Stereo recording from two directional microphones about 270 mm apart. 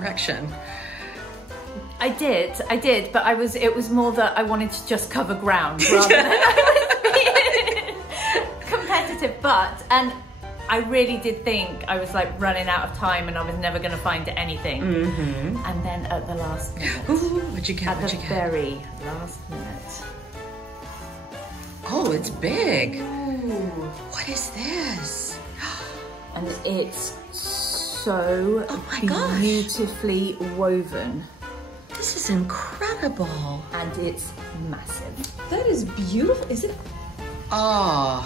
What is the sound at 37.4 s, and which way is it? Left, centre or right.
Speech, centre.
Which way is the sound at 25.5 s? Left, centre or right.
Centre.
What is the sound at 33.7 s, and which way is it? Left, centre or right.
A woman's voice, centre.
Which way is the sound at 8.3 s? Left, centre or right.
Centre.